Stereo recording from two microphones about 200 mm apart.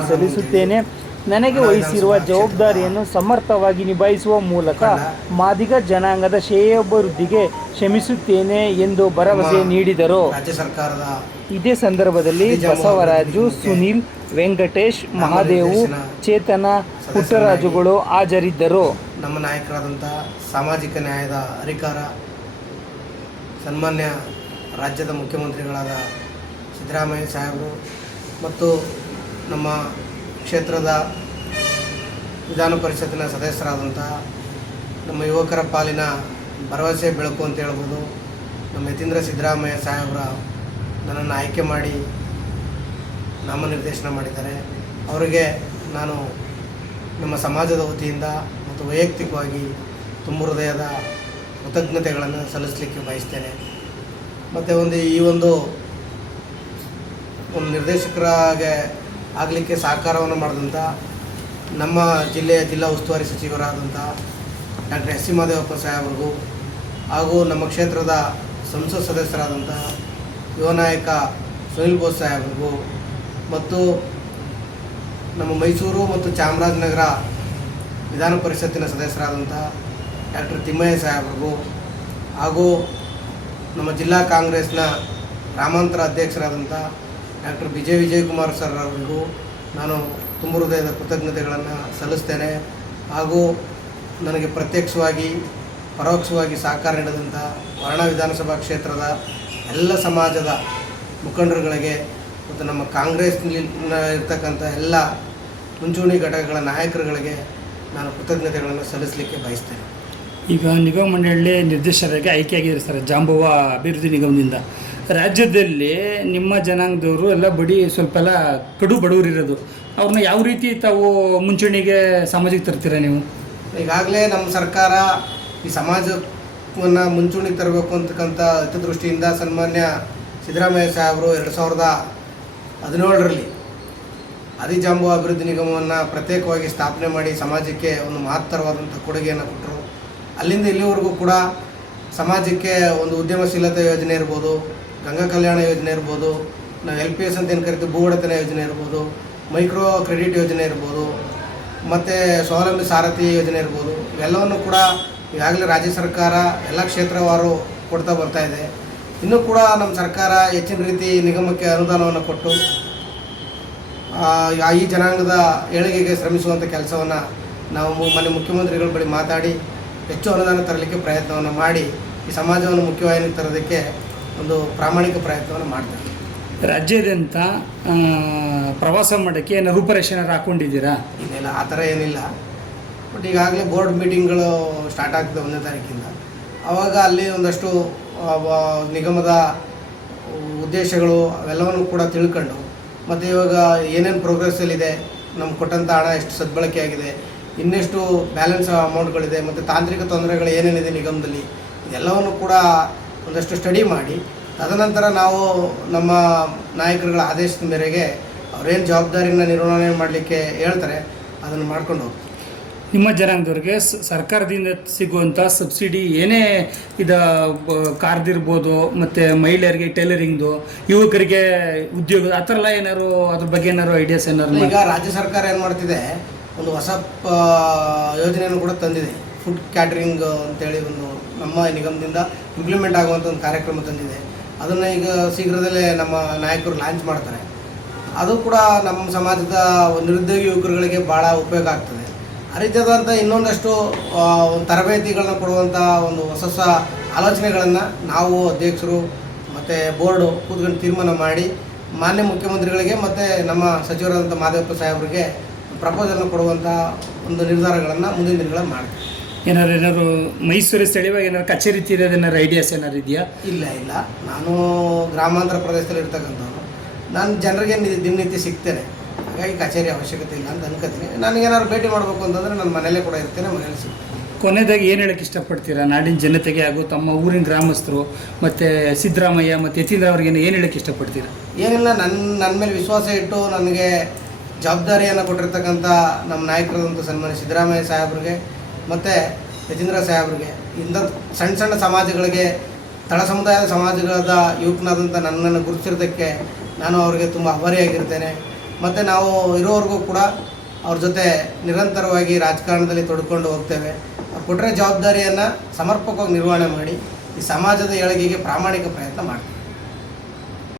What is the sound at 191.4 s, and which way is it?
A man's voice, centre (ahead or behind).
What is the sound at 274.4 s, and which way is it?
A man's voice, 45° right (ahead or behind).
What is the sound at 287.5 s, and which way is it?
A man's voice, centre (ahead or behind).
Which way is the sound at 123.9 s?
Centre (ahead or behind).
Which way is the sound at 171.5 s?
Centre (ahead or behind).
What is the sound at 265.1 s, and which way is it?
A man's voice, centre (ahead or behind).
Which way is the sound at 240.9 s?
Centre (ahead or behind).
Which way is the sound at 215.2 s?
45° right (ahead or behind).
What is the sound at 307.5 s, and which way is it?
A man's voice, centre (ahead or behind).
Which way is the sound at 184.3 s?
Centre (ahead or behind).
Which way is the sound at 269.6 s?
Centre (ahead or behind).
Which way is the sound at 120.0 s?
55° right (ahead or behind).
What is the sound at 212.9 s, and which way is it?
A man's voice, 45° right (ahead or behind).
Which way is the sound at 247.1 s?
Centre (ahead or behind).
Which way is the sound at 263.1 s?
55° right (ahead or behind).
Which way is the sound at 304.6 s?
Centre (ahead or behind).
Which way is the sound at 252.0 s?
Centre (ahead or behind).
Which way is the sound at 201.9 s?
Centre (ahead or behind).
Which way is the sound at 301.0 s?
Centre (ahead or behind).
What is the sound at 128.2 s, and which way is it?
A man's voice, centre (ahead or behind).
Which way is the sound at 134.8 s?
Centre (ahead or behind).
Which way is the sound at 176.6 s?
45° right (ahead or behind).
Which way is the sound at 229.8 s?
Centre (ahead or behind).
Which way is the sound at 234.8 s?
Centre (ahead or behind).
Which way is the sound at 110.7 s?
40° right (ahead or behind).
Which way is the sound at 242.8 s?
Centre (ahead or behind).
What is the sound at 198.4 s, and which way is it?
A man's voice, centre (ahead or behind).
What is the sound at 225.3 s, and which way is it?
A man's voice, centre (ahead or behind).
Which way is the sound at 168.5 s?
Centre (ahead or behind).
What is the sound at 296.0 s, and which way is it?
A man's voice, centre (ahead or behind).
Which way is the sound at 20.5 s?
Centre (ahead or behind).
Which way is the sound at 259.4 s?
45° right (ahead or behind).